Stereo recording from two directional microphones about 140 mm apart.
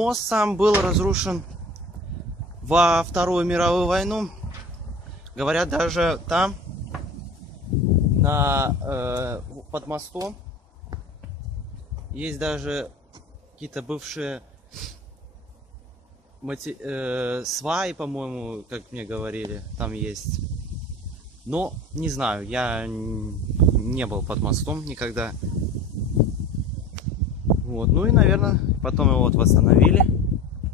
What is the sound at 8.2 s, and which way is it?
Speech, 20° right (ahead or behind).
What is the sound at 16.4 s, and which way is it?
A man's voice, 10° right (ahead or behind).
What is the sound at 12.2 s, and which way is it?
A man's voice, 10° right (ahead or behind).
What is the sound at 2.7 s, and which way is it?
Speech, 5° right (ahead or behind).